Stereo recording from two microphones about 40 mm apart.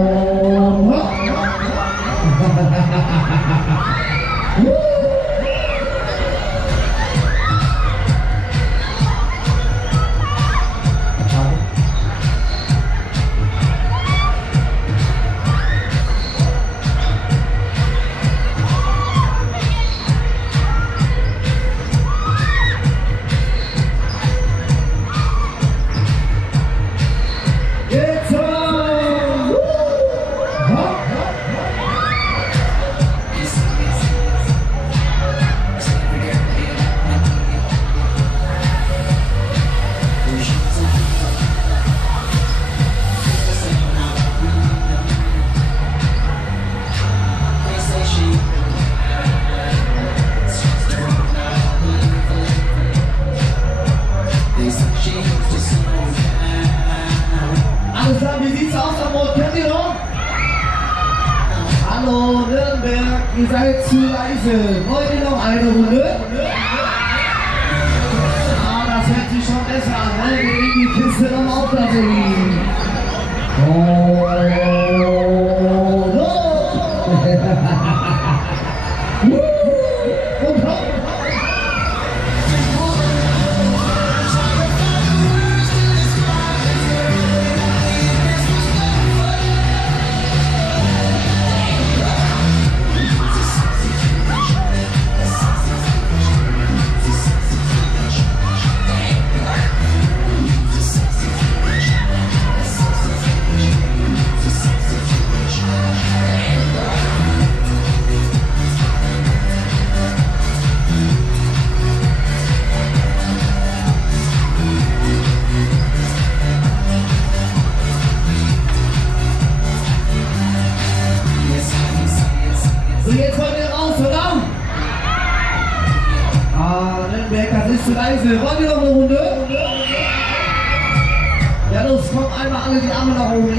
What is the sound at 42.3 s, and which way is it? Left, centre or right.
Music, left.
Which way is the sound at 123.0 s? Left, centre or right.
Left.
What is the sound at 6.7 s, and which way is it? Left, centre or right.
Crowd, left.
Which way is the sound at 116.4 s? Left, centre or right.
Left.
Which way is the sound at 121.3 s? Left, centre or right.
Left.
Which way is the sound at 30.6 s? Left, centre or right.
Left.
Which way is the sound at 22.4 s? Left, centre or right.
Left.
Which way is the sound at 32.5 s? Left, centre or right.
Left.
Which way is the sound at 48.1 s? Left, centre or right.
Left.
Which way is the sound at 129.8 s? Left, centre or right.
Left.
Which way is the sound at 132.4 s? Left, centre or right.
Left.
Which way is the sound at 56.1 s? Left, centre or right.
Left.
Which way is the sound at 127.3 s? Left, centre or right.
Left.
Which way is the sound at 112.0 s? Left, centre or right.
Left.